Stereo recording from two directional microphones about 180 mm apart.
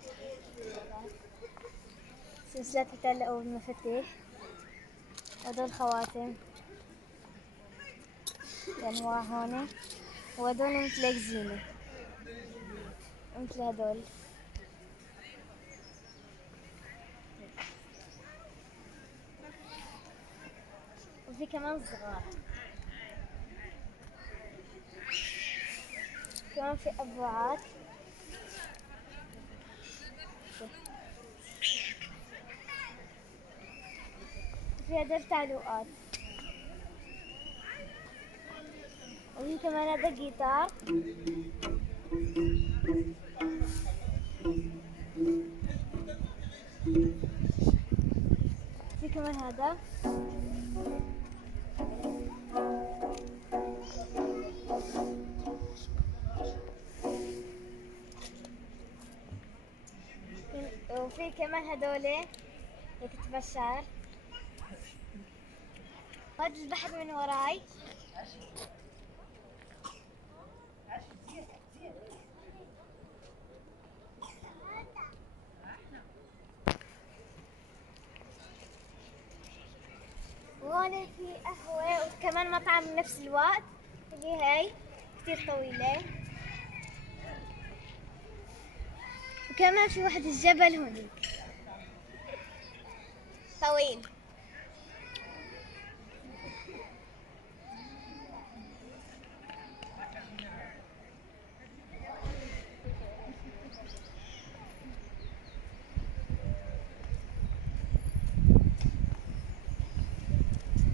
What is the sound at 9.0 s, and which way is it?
A woman's voice, 15° left (ahead or behind).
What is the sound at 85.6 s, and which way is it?
Speech, 60° right (ahead or behind).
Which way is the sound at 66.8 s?
5° right (ahead or behind).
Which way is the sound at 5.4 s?
Centre (ahead or behind).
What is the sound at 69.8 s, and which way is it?
Throat clearing, 40° right (ahead or behind).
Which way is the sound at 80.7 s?
15° right (ahead or behind).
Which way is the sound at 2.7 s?
15° left (ahead or behind).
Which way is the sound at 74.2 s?
40° right (ahead or behind).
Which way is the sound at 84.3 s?
40° right (ahead or behind).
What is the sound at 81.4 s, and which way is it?
Speech, 5° right (ahead or behind).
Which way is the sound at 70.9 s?
45° right (ahead or behind).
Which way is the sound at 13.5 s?
10° left (ahead or behind).